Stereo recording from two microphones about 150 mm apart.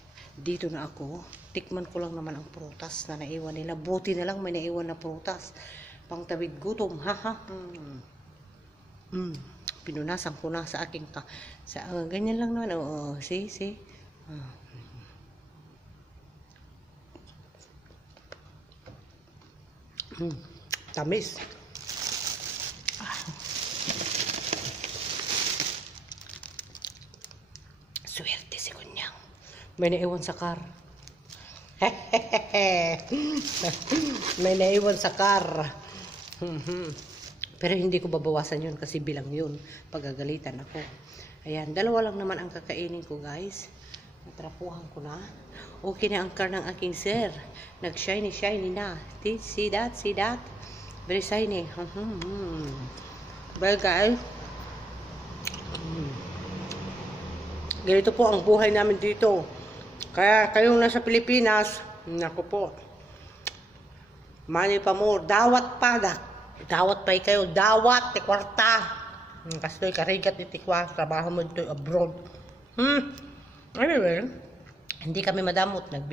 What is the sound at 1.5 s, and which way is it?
A woman's voice, 15° left (ahead or behind).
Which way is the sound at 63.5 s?
15° left (ahead or behind).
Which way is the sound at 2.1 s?
5° left (ahead or behind).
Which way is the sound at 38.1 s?
15° left (ahead or behind).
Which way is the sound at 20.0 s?
20° left (ahead or behind).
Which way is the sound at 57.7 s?
10° left (ahead or behind).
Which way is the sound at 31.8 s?
15° left (ahead or behind).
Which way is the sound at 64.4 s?
15° left (ahead or behind).